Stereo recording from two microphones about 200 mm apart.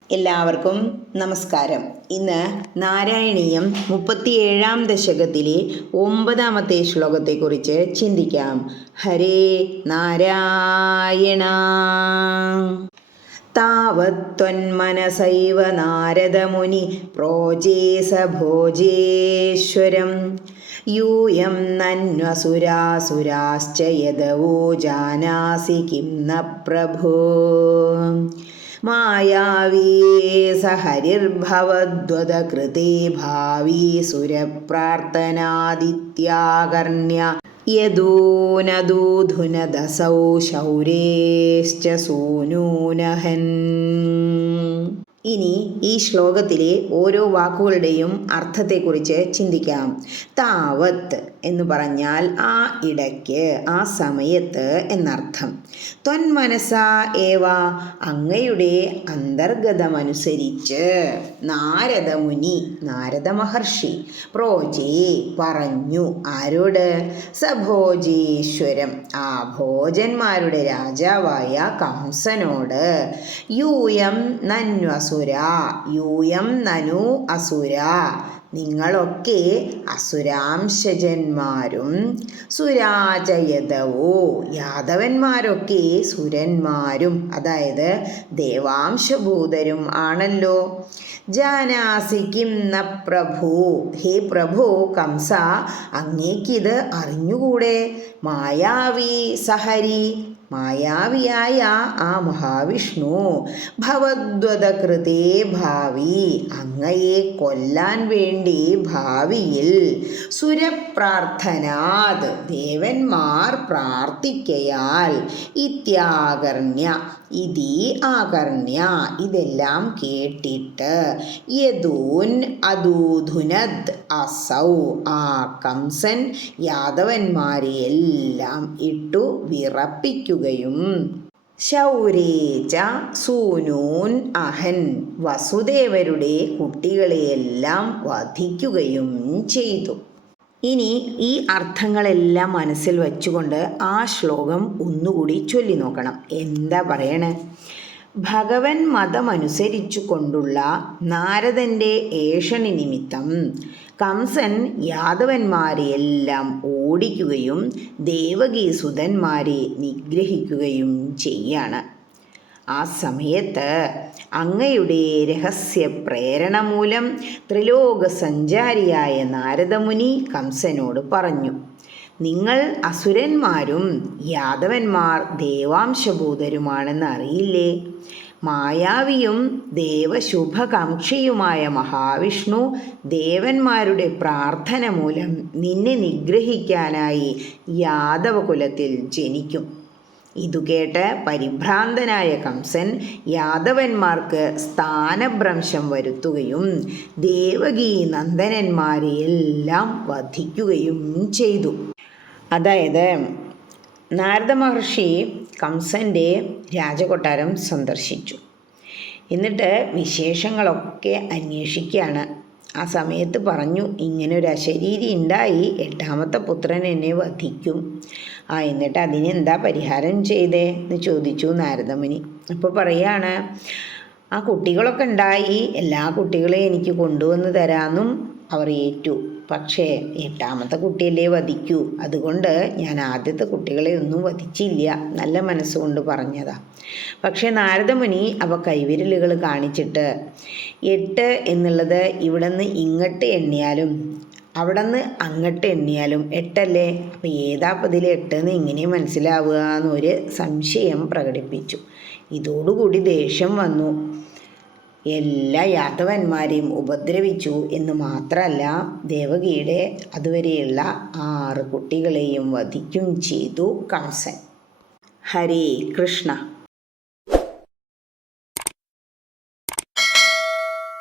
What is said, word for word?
എല്ലാവർക്കും നമസ്കാരം. ഇന്ന് നാരായണീയം മുപ്പത്തിയേഴാം ദശകത്തിലെ ഒമ്പതാമത്തെ ശ്ലോകത്തെക്കുറിച്ച് ചിന്തിക്കാം. ഹരേ നാരായണ. താവത്വന്മനസൈവ നാരദമുനി പ്രോചേ സ ഭോജേശ്വരം യൂയം നന്വസുരാസുരാശ്ച യദവോ ജാനാസി കിം ന പ്രഭോ മായാവീ സഹരിർഭവദ്വദകൃതേ ഭാവീ സുരപ്രാർത്ഥനാദിത്യാകർണ്യ യദൂനദൂധുനദസൗ ശൗരേശ്ച സൂനൂനഹൻ. ഇനി ഈ ശ്ലോകത്തിലെ ഓരോ വാക്കുകളുടെയും അർത്ഥത്തെക്കുറിച്ച് ചിന്തിക്കാം. താവത്ത് എന്ന് പറഞ്ഞാൽ ആ ഇടയ്ക്ക്, ആ സമയത്ത് എന്നർത്ഥം. ത്വന്മനസ ഏവ അങ്ങയുടെ അന്തർഗതമനുസരിച്ച് നാരദമുനി, നാരദ മഹർഷി, പ്രോചേ പറഞ്ഞു. ആരോട്? സഭോജേശ്വരം, ആ ഭോജന്മാരുടെ രാജാവായ കംസനോട്. യൂയം നന്വസുര, യൂയം നനു അസുര, നിങ്ങളൊക്കെ അസുരാംശജന്മാരും, സുരാജയദവോ, യാദവന്മാരൊക്കെ സുരന്മാരും, അതായത് ദേവാംശഭൂതരും ആണല്ലോ. ജാനാസി കിം ന പ്രഭു, ഹേ പ്രഭു കംസ, അങ്ങേക്കിത് അറിഞ്ഞുകൂടെ? മായാവി സഹരി, മായാവിയായ ആ മഹാവിഷ്ണു, ഭവദ്വദകൃതേ ഭാവി, അങ്ങയെ കൊല്ലാൻ വേണ്ടി ഭാവിയിൽ, സുരപ്രാർത്ഥനാത്, ദേവന്മാർ പ്രാർത്ഥിക്കയാൽ, ഇത്യാകർണ്യ, ഇതി ആകർണ്യ, ഇതെല്ലാം കേട്ടിട്ട്, യദൂൻ അദൂധുനദ് അസൗ, ആ കംസൻ യാദവന്മാരെ എല്ലാം ഇട്ടു വിറപ്പിക്കുകയും, ശൗരേച സൂനൂൻ അഹൻ, വസുദേവരുടെ കുട്ടികളെയെല്ലാം വധിക്കുകയും ചെയ്തു. ഇനി ഈ അർത്ഥങ്ങളെല്ലാം മനസ്സിൽ വച്ചുകൊണ്ട് ആ ശ്ലോകം ഒന്നുകൂടി ചൊല്ലി നോക്കണം. എന്താ പറയണേ? ഭഗവൻ മതമനുസരിച്ചു കൊണ്ടുള്ള നാരദൻ്റെ ഏഷണി നിമിത്തം കംസൻ യാദവന്മാരെയെല്ലാം ഓടിക്കുകയും ദേവകീസുതന്മാരെ നിഗ്രഹിക്കുകയും ചെയ്യാണ്. ആ സമയത്ത് അങ്ങയുടെ രഹസ്യ പ്രേരണ മൂലം ത്രിലോക സഞ്ചാരിയായ നാരദമുനി കംസനോട് പറഞ്ഞു, നിങ്ങൾ അസുരന്മാരും യാദവന്മാർ ദേവാംശഭൂതരുമാണെന്ന് അറിയില്ലേ? മായാവിയും ദേവശുഭകാംക്ഷിയുമായ മഹാവിഷ്ണു ദേവന്മാരുടെ പ്രാർത്ഥന മൂലം നിന്നെ നിഗ്രഹിക്കാനായി യാദവകുലത്തിൽ ജനിക്കും. ഇതുകേട്ട് പരിഭ്രാന്തനായ കംസൻ യാദവന്മാർക്ക് സ്ഥാനഭ്രംശം വരുത്തുകയും ദേവകീ നന്ദനന്മാരെയെല്ലാം വധിക്കുകയും ചെയ്തു. അതായത് നാരദ മഹർഷി കംസൻ്റെ രാജകൊട്ടാരം സന്ദർശിച്ചു. എന്നിട്ട് വിശേഷങ്ങളൊക്കെ അന്വേഷിക്കുകയാണ്. ആ സമയത്ത് പറഞ്ഞു, ഇങ്ങനൊരു അശരീരി ഉണ്ടായി, എട്ടാമത്തെ പുത്രൻ എന്നെ വധിക്കും. ആ എന്നിട്ട് അതിനെന്താ പരിഹാരം ചെയ്തേ എന്ന് ചോദിച്ചു നാരദമുനി. അപ്പോൾ പറയാണ്, ആ കുട്ടികളൊക്കെ ഉണ്ടായി, എല്ലാ കുട്ടികളെയും എനിക്ക് കൊണ്ടുവന്ന് തരാമെന്നും അവർ ഏറ്റു. പക്ഷേ എട്ടാമത്തെ കുട്ടിയല്ലേ വധിക്കൂ, അതുകൊണ്ട് ഞാൻ ആദ്യത്തെ കുട്ടികളെ ഒന്നും വധിച്ചില്ല, നല്ല മനസ്സുകൊണ്ട് പറഞ്ഞതാ. പക്ഷേ നാരദമുനി അവ കൈവിരലുകൾ കാണിച്ചിട്ട്, എട്ട് എന്നുള്ളത് ഇവിടെ നിന്ന് ഇങ്ങോട്ട് എണ്ണിയാലും അവിടെ നിന്ന് അങ്ങോട്ട് എണ്ണിയാലും എട്ടല്ലേ, അപ്പം ഏതാപ്പതിൽ എട്ടെന്ന് ഇങ്ങനെ മനസ്സിലാവുക എന്നൊരു സംശയം പ്രകടിപ്പിച്ചു. ഇതോടുകൂടി ദേഷ്യം വന്നു. എല്ലാ യാദവന്മാരെയും ഉപദ്രവിച്ചു എന്ന് മാത്രമല്ല, ദേവകിയുടെ അതുവരെയുള്ള ആറ് കുട്ടികളെയും വധിക്കും ചെയ്തു കംസൻ. ഹരേ കൃഷ്ണ.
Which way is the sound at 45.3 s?
15° right (ahead or behind).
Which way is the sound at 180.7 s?
5° right (ahead or behind).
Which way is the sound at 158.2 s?
5° right (ahead or behind).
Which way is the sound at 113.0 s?
15° right (ahead or behind).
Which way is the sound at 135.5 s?
10° right (ahead or behind).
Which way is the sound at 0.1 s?
Centre (ahead or behind).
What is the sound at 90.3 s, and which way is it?
A woman's voice, 15° right (ahead or behind).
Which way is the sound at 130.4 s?
5° right (ahead or behind).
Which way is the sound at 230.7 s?
5° left (ahead or behind).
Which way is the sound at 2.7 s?
15° right (ahead or behind).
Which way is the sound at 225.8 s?
Centre (ahead or behind).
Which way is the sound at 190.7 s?
5° right (ahead or behind).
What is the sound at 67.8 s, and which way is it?
A woman's voice, 10° right (ahead or behind).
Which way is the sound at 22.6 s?
15° right (ahead or behind).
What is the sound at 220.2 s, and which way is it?
A woman's voice, centre (ahead or behind).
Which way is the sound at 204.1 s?
5° right (ahead or behind).